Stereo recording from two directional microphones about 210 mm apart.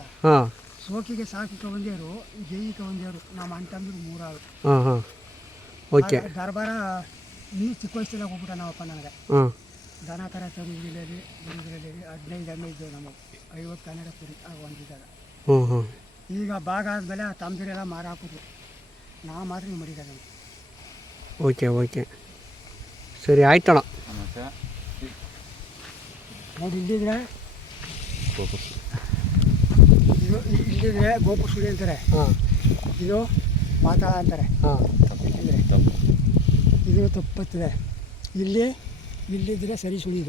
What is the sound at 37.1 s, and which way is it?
Speech, 15° left (ahead or behind).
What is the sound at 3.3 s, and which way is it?
Speech, 15° left (ahead or behind).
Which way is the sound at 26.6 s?
10° left (ahead or behind).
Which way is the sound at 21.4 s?
Centre (ahead or behind).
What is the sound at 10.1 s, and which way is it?
Speech, centre (ahead or behind).